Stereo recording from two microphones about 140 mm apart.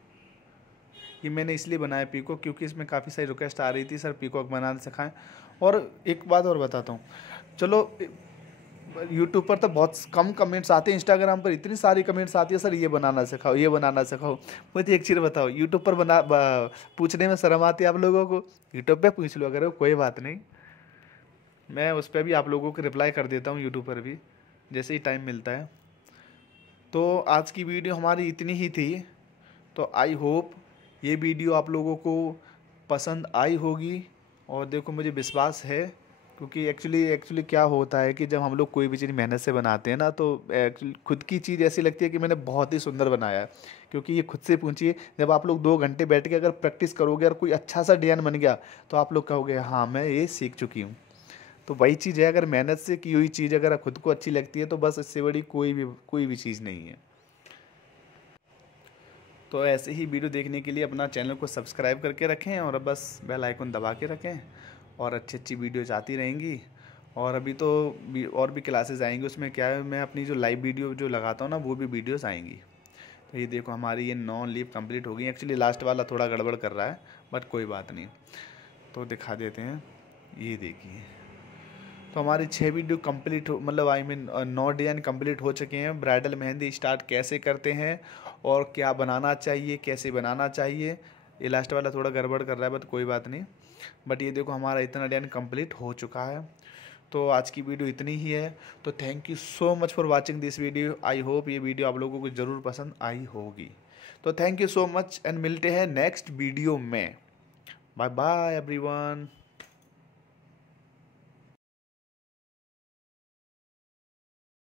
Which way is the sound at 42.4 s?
40° left (ahead or behind).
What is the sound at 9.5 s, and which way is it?
Speech, 50° left (ahead or behind).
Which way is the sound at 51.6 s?
60° left (ahead or behind).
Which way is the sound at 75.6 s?
35° left (ahead or behind).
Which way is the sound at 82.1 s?
35° left (ahead or behind).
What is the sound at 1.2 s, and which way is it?
Speech, 25° left (ahead or behind).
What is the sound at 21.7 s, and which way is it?
Speech, 30° left (ahead or behind).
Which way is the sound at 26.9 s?
35° left (ahead or behind).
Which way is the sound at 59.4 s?
35° left (ahead or behind).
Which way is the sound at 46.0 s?
60° left (ahead or behind).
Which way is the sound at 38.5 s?
75° left (ahead or behind).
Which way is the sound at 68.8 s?
35° left (ahead or behind).